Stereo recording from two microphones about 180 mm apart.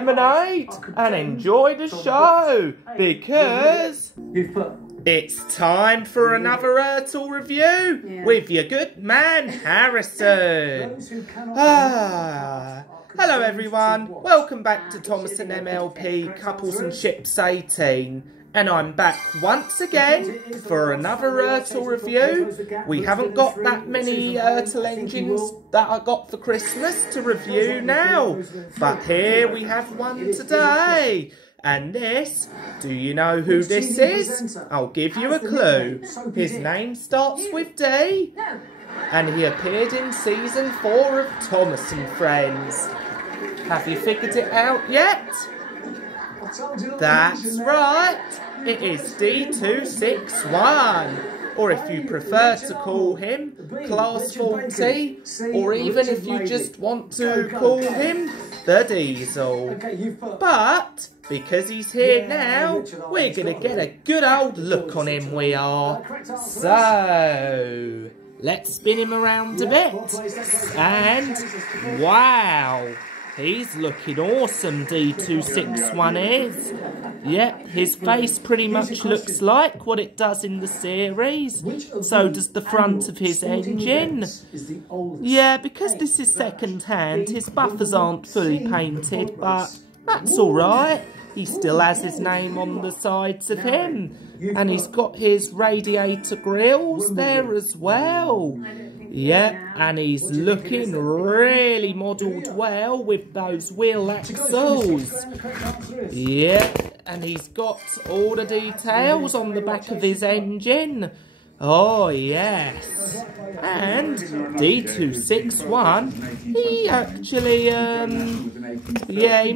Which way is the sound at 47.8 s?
25° left (ahead or behind).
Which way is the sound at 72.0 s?
30° left (ahead or behind).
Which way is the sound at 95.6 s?
25° left (ahead or behind).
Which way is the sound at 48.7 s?
20° left (ahead or behind).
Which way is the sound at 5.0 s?
20° left (ahead or behind).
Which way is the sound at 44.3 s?
20° left (ahead or behind).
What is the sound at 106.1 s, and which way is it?
Speech, 25° left (ahead or behind).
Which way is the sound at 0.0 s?
15° right (ahead or behind).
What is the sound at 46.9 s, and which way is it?
A woman's voice, 20° left (ahead or behind).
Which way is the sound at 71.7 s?
50° left (ahead or behind).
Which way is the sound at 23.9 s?
20° left (ahead or behind).